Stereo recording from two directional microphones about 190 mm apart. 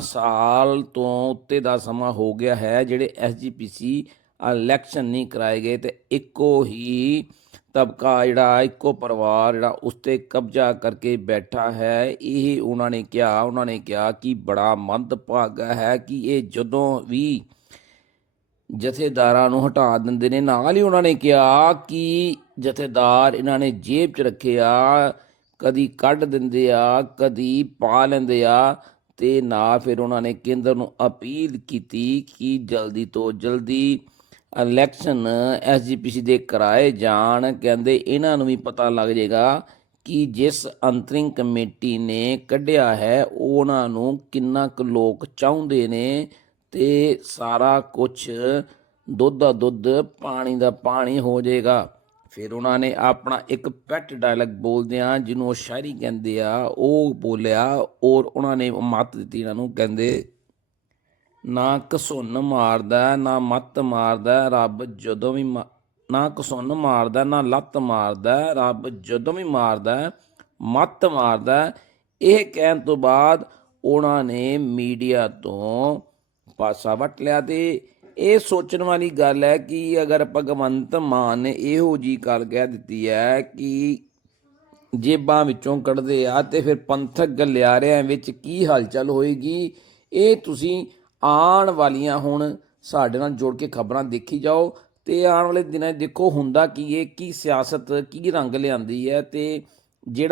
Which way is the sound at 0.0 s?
40° right (ahead or behind).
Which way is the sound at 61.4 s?
45° right (ahead or behind).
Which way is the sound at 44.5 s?
40° right (ahead or behind).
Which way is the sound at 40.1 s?
40° right (ahead or behind).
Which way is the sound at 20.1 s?
40° right (ahead or behind).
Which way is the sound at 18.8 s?
35° right (ahead or behind).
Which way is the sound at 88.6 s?
20° right (ahead or behind).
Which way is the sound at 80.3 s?
40° right (ahead or behind).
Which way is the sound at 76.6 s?
35° right (ahead or behind).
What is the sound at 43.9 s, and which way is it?
Speech, 20° right (ahead or behind).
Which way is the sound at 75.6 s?
20° right (ahead or behind).